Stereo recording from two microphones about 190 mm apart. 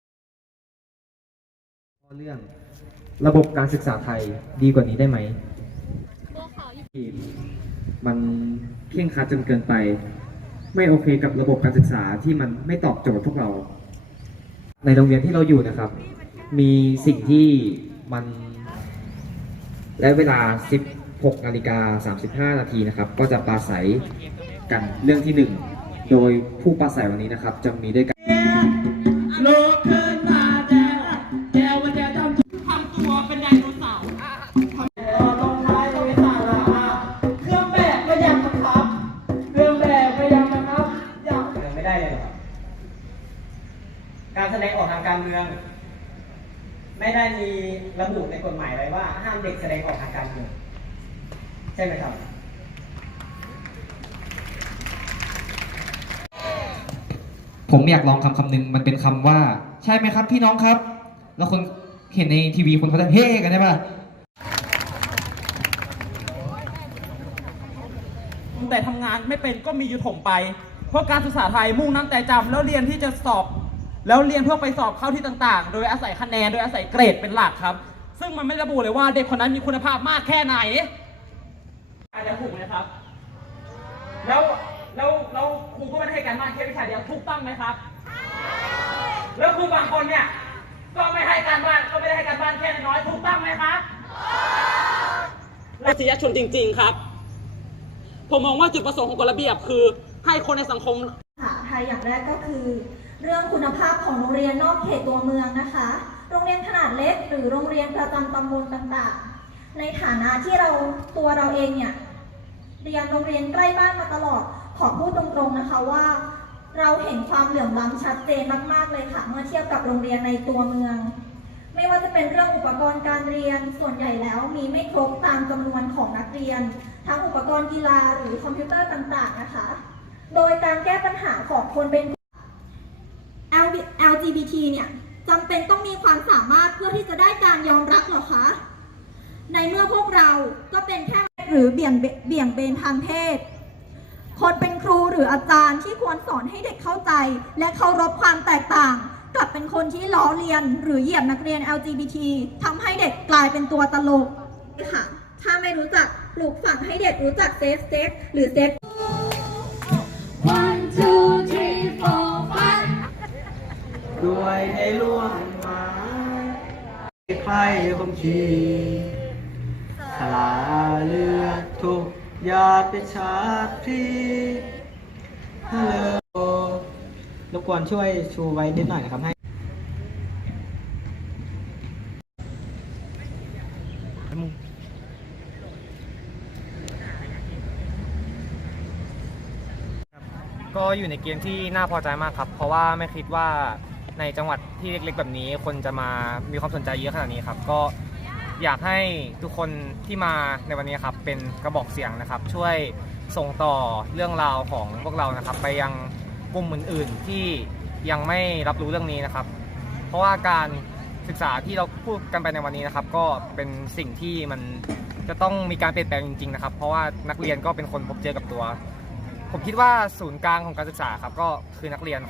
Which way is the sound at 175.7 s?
Centre (ahead or behind).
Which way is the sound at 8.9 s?
60° right (ahead or behind).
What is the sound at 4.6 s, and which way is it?
A man's voice, 25° left (ahead or behind).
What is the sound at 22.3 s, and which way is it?
Speech, 60° right (ahead or behind).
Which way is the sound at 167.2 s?
5° right (ahead or behind).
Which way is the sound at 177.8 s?
30° right (ahead or behind).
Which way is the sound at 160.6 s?
10° left (ahead or behind).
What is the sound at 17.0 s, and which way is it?
A man's voice, centre (ahead or behind).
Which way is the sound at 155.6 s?
75° left (ahead or behind).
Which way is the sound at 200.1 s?
Centre (ahead or behind).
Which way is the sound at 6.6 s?
35° right (ahead or behind).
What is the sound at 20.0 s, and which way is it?
Speech, 60° right (ahead or behind).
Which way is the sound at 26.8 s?
60° right (ahead or behind).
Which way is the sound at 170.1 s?
5° right (ahead or behind).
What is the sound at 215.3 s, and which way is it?
Speech, centre (ahead or behind).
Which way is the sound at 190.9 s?
Centre (ahead or behind).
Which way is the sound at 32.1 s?
35° right (ahead or behind).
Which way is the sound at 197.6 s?
Centre (ahead or behind).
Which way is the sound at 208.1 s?
Centre (ahead or behind).